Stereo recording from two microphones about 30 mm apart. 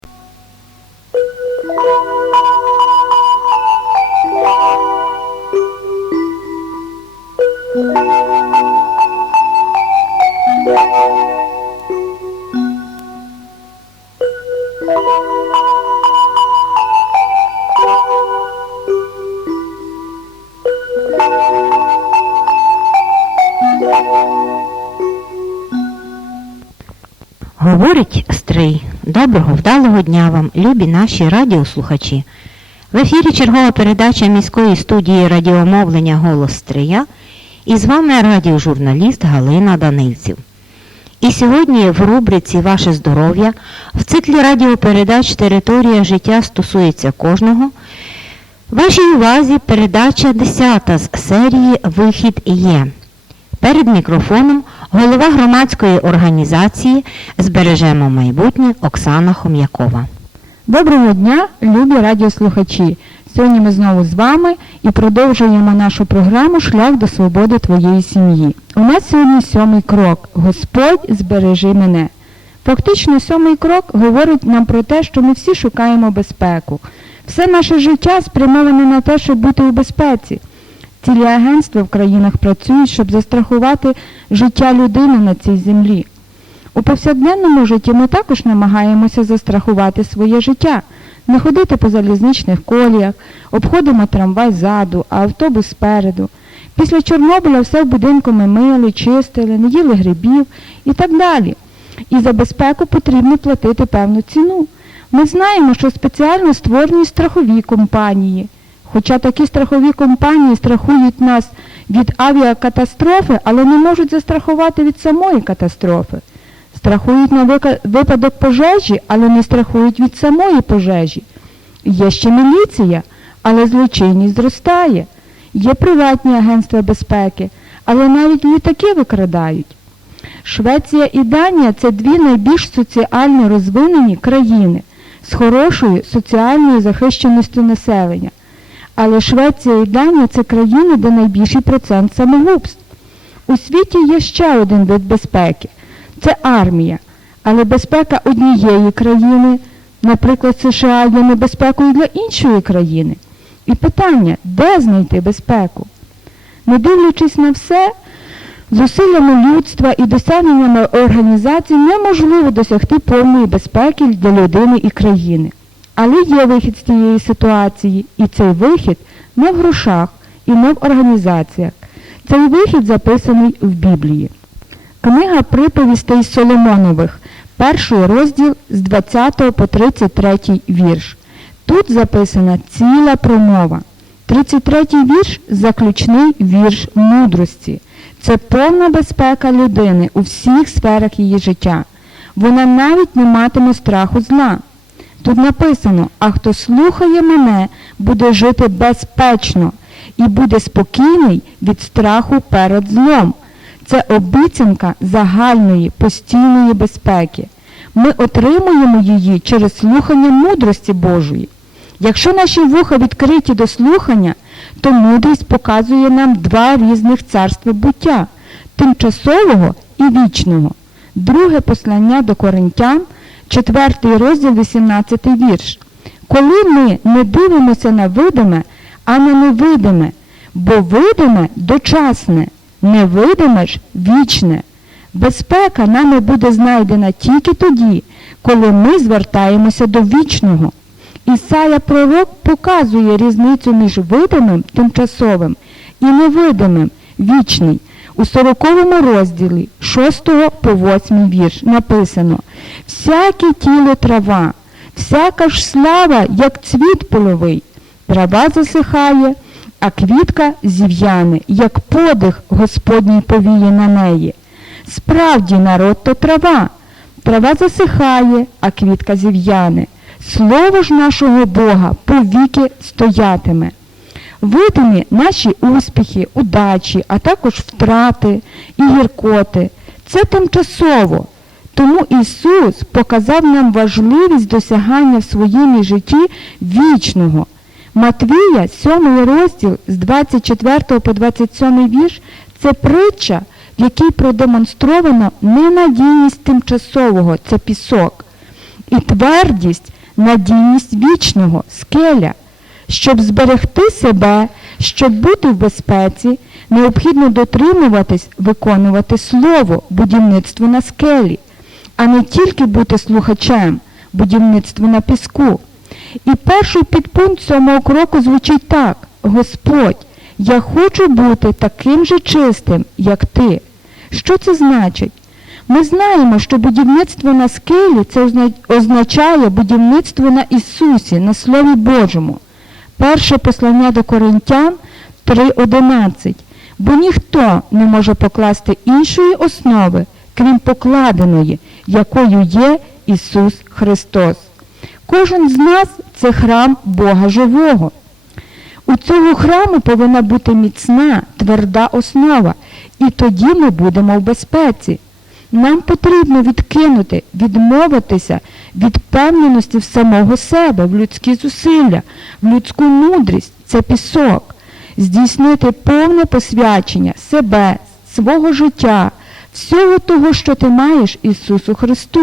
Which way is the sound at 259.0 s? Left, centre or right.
Right.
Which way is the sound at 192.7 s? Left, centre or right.
Right.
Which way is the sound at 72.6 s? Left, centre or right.
Right.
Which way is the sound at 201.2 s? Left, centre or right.
Right.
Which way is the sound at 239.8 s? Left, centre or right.
Right.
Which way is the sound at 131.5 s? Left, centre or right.
Right.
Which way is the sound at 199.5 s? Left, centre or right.
Centre.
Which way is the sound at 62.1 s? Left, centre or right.
Right.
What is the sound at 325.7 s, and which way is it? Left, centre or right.
Speech, right.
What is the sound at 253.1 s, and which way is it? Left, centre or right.
A man's voice, centre.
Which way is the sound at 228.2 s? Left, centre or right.
Right.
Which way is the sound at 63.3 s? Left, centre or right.
Right.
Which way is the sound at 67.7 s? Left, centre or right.
Right.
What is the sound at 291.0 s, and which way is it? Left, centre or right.
Speech, right.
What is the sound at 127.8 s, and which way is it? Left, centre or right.
Speech, right.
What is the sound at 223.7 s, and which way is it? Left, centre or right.
Speech, right.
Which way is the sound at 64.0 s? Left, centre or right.
Right.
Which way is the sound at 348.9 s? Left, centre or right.
Right.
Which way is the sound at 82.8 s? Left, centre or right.
Right.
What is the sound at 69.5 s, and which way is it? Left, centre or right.
Speech, right.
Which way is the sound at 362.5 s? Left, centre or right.
Centre.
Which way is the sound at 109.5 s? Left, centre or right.
Right.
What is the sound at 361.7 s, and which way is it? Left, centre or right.
A man's voice, right.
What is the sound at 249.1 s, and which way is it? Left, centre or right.
A man's voice, centre.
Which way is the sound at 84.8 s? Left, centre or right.
Right.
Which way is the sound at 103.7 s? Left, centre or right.
Right.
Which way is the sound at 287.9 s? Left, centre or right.
Right.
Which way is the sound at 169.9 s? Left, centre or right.
Right.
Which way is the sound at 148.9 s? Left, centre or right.
Right.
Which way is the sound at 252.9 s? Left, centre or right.
Right.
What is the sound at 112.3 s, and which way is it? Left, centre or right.
Speech, right.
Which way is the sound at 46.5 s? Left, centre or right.
Right.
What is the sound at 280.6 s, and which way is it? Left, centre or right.
A woman's voice, centre.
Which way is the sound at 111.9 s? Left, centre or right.
Right.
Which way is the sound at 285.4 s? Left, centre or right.
Right.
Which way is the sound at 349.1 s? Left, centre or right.
Right.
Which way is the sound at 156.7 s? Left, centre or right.
Right.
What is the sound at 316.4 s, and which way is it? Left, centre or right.
Speech, right.